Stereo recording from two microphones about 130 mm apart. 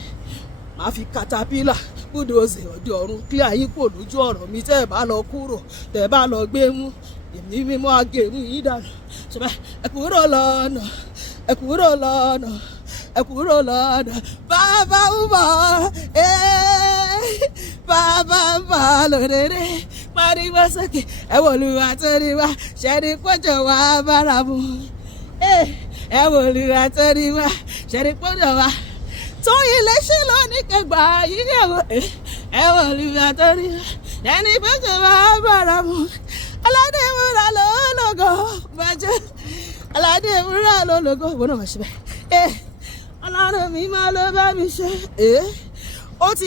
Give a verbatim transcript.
màá fi katapila búdòzè ọ̀dẹ ọ̀run clear yín kò lójú ọ̀rọ̀ mi tẹ́ ẹ̀ bá lọ kúrò tẹ́ ẹ̀ bá lọ gbé mú èmi mímọ́ agẹ̀mú yín dànù ṣùgbọ́n ẹ kúrò lọ́nà ẹ kúrò lọ́nà ẹ kúrò lọ́nà bàbá ń bọ̀ bàbá ń bọ̀ lódere pariwo sókè ẹ wò Olúwa torí wa ṣẹ́ni kọjọ wa bára mu ẹ wò Olúwa torí wa ṣẹ́ni kọjọ wa tó ilé ṣe lónìí kẹgbà yìí ẹ wò ẹ wò Olúwa torí wa ṣẹ́ni kọjọ wa bára mu aládé múra lọ́lọ́gọ́ bàjẹ́ aládé múra lọ́lọ́gọ́ wọ́n náà wá ṣe bẹ́ẹ̀ ọlọ́run mi máa ló bá mi ṣe ó ti.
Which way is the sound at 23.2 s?
40° left (ahead or behind).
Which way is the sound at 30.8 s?
40° left (ahead or behind).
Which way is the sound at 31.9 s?
50° left (ahead or behind).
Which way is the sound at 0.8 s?
30° left (ahead or behind).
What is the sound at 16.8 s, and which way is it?
Female singing, 45° left (ahead or behind).